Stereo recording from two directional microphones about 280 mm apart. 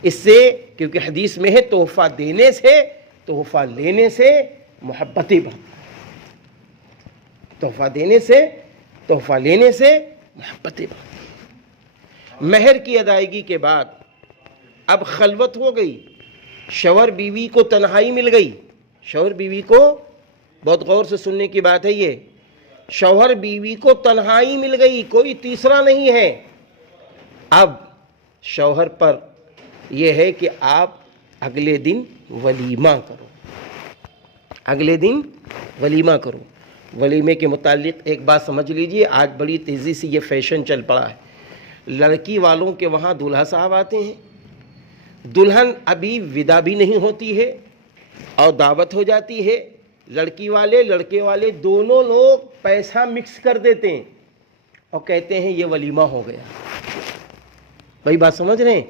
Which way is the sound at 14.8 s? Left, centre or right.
Right.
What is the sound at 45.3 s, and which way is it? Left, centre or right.
A man's voice, right.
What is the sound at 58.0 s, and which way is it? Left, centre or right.
A man's voice, right.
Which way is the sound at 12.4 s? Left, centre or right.
Right.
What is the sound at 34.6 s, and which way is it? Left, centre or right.
Speech, right.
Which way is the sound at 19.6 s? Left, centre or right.
Right.